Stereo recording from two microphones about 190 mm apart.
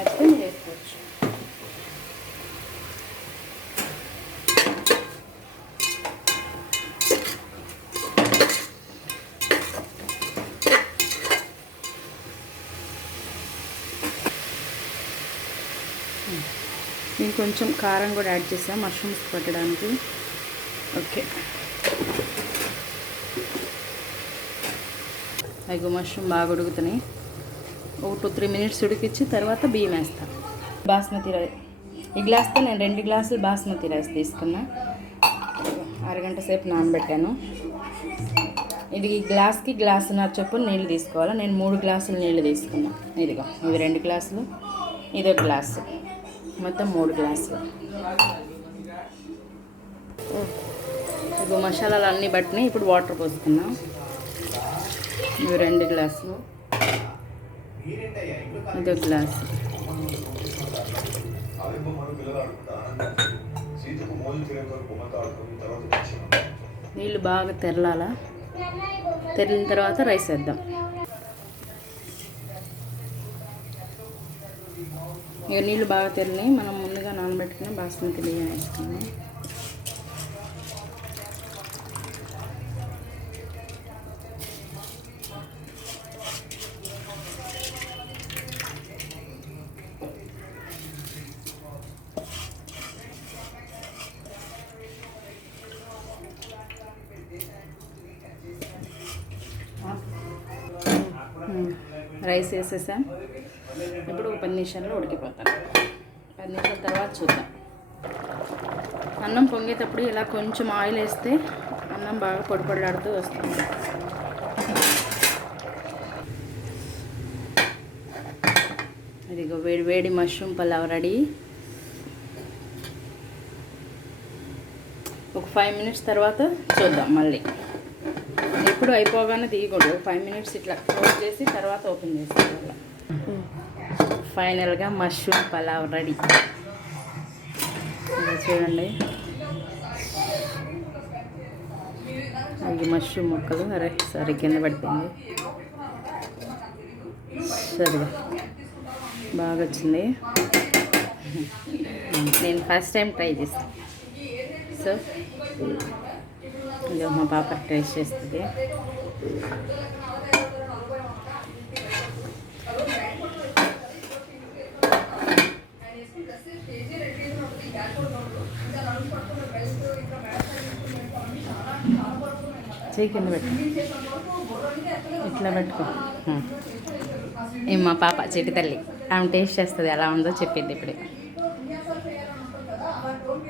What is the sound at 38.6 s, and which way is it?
Speech, 20° right (ahead or behind).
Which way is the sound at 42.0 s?
25° right (ahead or behind).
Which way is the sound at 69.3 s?
10° left (ahead or behind).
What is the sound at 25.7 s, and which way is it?
Speech, centre (ahead or behind).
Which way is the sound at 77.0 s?
15° left (ahead or behind).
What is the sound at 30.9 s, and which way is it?
Speech, 10° right (ahead or behind).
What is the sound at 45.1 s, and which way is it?
Speech, 10° right (ahead or behind).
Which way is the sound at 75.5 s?
20° left (ahead or behind).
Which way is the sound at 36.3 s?
20° right (ahead or behind).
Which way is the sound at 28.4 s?
Centre (ahead or behind).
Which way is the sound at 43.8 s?
45° right (ahead or behind).